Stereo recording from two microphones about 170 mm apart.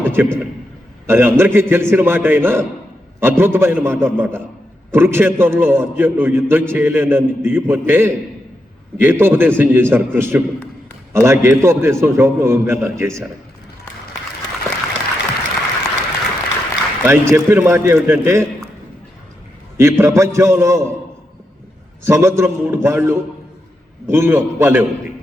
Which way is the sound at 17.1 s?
15° right (ahead or behind).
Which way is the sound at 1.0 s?
15° right (ahead or behind).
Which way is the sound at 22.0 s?
15° right (ahead or behind).